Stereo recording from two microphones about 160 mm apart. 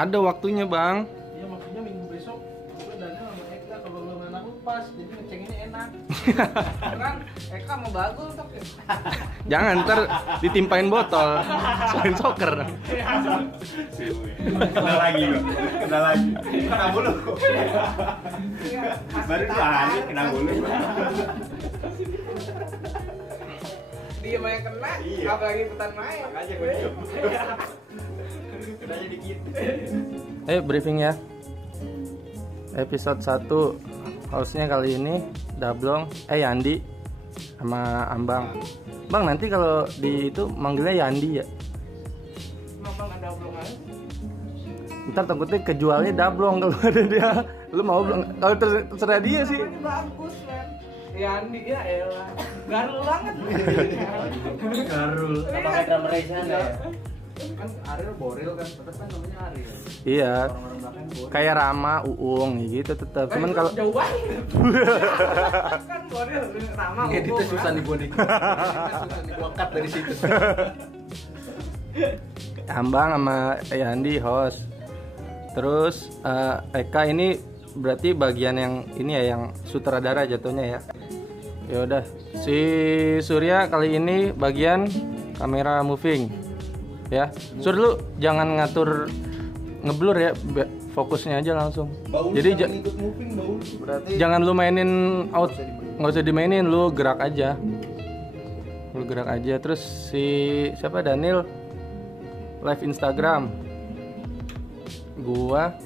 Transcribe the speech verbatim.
Ada waktunya bang. Iya waktunya minggu besok. Gue dandan sama Eka, kalau lu main aku pas, jadi ngecenginnya enak. Kan Eka mau bagul tapi. Jangan ntar ditimpain botol. Selain soccer. Kena lagi bang, kena lagi. Kena bulu. Baru dua hari kena bulu. Dia mau yang kena, iya. Apalagi ikutan main. Makanya gue diem. Kenanya dikit. Ayo briefing ya. Episode satu hostnya kali ini Dablong, eh Yandi sama Ambang. Bang nanti kalau di itu manggilnya Yandi ya. Ngomong ada Dablong aja. Ntar takutnya kejualnya Dablong kalau ada dia. Lu mau kalau terserah dia sih. Bagus kan. Yandi ya elah. Garul banget. Garul. Apa kayak drummer aja kan Ariel Boril kan, tetap kan namanya Ariel. Iya. Orang-orang belakang Boril. Kayak Rama, Uung gitu tetap. Cuman kalau jauh banget. Kan Boril Rama. Editnya susah nih gua nih. Susah nih gua cut dari situ. Ambang sama Yandi host. Terus uh, Eka ini berarti bagian yang ini ya, yang sutradara jatuhnya ya. Ya udah. Si Surya kali ini bagian kamera moving. Ya, Sur lu jangan ngatur ngeblur ya, fokusnya aja langsung. Bau jadi ja moving, bau. Berarti jangan lu mainin out, nggak usah dimainin, lu gerak aja. Lu gerak aja. Terus si siapa Daniel live Instagram. Gua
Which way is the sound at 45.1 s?
15° right (ahead or behind).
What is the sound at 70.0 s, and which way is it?
Speech, 15° right (ahead or behind).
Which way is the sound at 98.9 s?
Centre (ahead or behind).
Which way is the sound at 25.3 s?
20° right (ahead or behind).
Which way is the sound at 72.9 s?
10° right (ahead or behind).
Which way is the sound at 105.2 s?
Centre (ahead or behind).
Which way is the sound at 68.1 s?
20° right (ahead or behind).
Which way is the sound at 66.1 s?
Centre (ahead or behind).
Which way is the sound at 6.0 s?
5° right (ahead or behind).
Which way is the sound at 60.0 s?
15° right (ahead or behind).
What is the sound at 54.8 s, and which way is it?
Speech, centre (ahead or behind).